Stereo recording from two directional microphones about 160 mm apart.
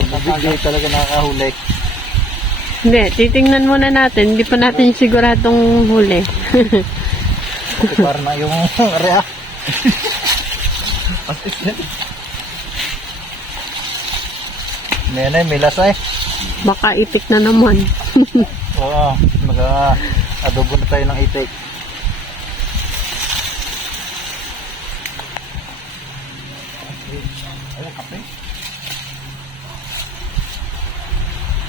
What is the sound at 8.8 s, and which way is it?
Speech, 15° left (ahead or behind).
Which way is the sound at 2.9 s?
5° left (ahead or behind).